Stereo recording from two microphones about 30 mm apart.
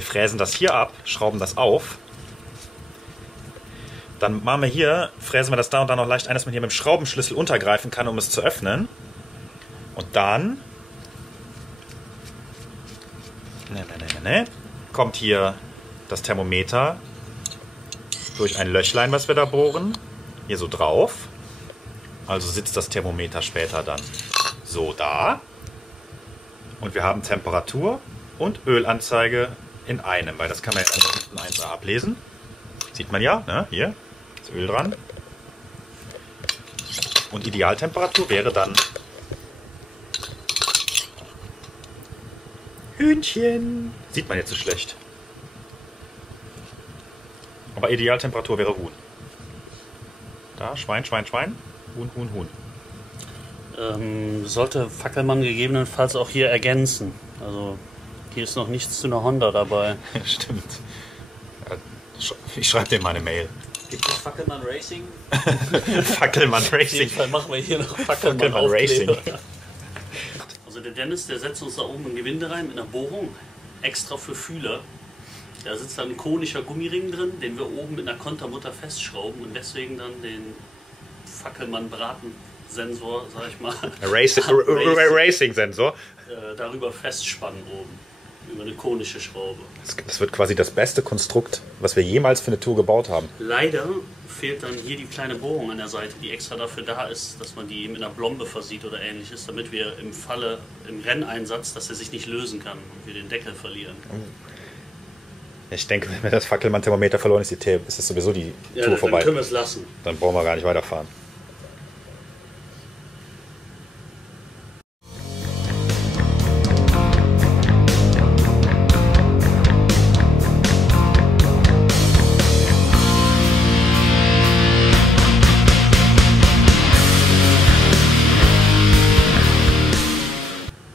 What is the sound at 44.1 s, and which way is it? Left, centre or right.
Speech, centre.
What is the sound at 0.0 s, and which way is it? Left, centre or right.
A man's voice, centre.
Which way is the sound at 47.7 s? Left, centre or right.
Centre.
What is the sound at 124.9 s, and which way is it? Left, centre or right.
Music, centre.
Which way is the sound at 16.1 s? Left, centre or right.
Centre.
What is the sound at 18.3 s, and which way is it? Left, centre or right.
A man's voice, centre.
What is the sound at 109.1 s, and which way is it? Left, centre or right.
Speech, centre.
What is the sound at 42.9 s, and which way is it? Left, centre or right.
Speech, centre.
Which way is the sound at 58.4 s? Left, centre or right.
Centre.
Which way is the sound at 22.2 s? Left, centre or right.
Centre.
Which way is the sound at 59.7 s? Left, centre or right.
Centre.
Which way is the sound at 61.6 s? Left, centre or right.
Centre.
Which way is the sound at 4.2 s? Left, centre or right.
Centre.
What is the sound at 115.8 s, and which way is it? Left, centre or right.
Music, centre.